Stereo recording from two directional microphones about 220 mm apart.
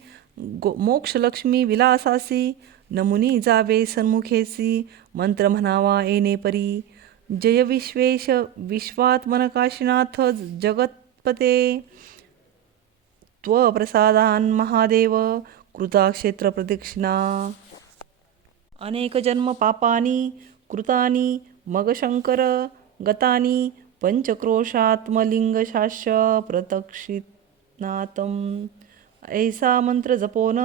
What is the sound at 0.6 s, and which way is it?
Speech, 45° right (ahead or behind).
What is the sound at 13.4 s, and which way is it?
Speech, 40° right (ahead or behind).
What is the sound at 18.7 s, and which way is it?
Speech, 25° right (ahead or behind).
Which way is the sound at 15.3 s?
40° right (ahead or behind).